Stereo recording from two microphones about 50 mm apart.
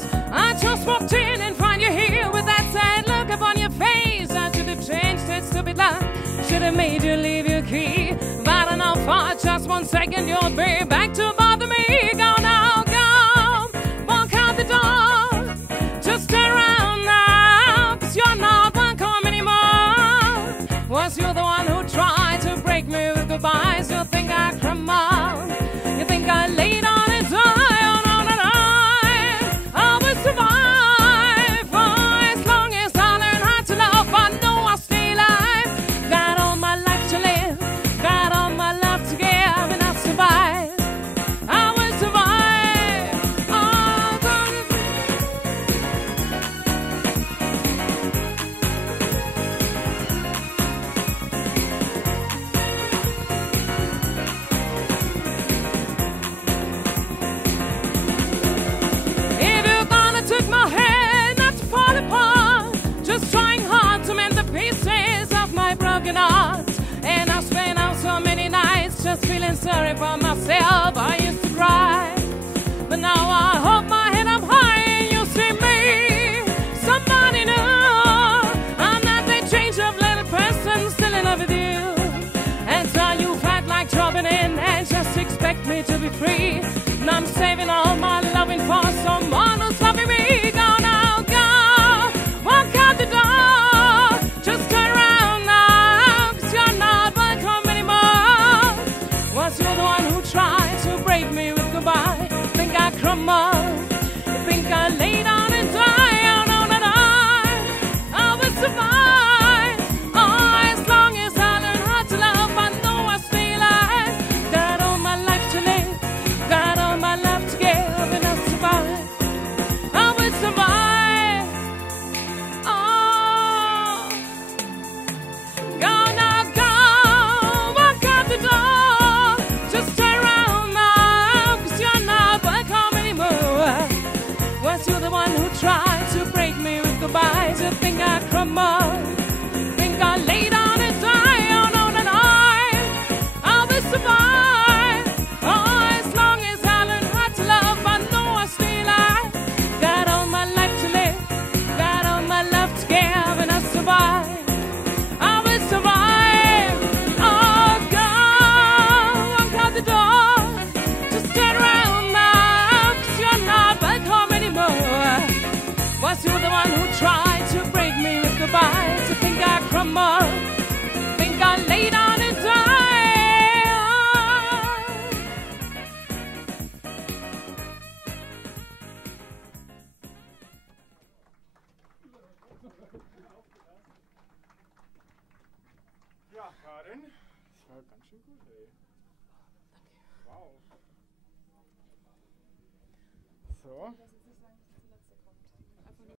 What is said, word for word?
I just walked in and find you here with that sad look upon your face. I should have changed that stupid lock, should have made you leave your key. But enough for just one second, you'll be back to bother me. Go now, go, walk out the door, just turn around now, 'cause you're not welcome anymore. Was you the one who tried to break me with goodbyes? You think I crumbled, you think I laid on and die, oh no, no, no. I will survive for as long as I learn how to love. I know I'll stay alive, got all my life to live, got all my love to give, and I'll survive, I will survive. Oh, if you're gonna take my hand not to fall apart, just trying hard to mend the pieces of my broken heart. And I've spent out so many nights just feeling sorry for myself. I used to cry, but now I hold my head up high and you see me, somebody new. I'm not that change of little person, still in love with you. And so you fight like dropping in and just expect me to be free. And I'm saving all my loving for someone who's loving me. Go now, go, walk out the door, just turn around now, 'cause you're not welcome anymore. Was you the one who tried to break me with goodbye? Think I crumbled, you think I laid on and die, oh no, no, no. I will survive, oh, as long as I learn how to love. I know I'll stay alive, got all my life to live, got all my love to give, and I'll survive, I will survive. Oh, go now, go, walk out the door, just turn around now, 'cause you're not welcome anymore. Was you the one who tried to break me with goodbyes? You think I crumbled, think I laid on and die, oh no, no, no. I will survive, oh, as long as I learn how to love. I know I'll stay alive, got all my life to live, got all my love to give, and I'll survive, I will survive. Oh, go, walk out the door, just turn around now, 'cause you're not welcome anymore. Was you the one who tried to break me with goodbyes? You think I crumbled, think I laid on and died. Ja, Karin, das war ganz schön gut, ey. Wow. So.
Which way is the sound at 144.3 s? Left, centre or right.
Centre.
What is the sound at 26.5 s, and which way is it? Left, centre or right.
Music, left.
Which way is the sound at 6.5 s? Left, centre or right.
Left.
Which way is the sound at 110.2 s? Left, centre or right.
Left.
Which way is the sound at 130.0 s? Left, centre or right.
Left.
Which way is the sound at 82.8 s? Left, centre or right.
Left.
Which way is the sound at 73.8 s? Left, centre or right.
Centre.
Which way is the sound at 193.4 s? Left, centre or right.
Centre.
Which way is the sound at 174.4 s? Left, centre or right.
Left.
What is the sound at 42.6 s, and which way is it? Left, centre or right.
Music, left.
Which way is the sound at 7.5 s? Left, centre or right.
Centre.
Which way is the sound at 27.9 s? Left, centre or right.
Left.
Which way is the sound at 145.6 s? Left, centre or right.
Left.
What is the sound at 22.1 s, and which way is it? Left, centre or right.
Music, left.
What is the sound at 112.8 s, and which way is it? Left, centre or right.
Music, left.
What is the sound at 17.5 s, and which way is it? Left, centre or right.
Music, centre.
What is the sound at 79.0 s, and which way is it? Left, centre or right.
Music, left.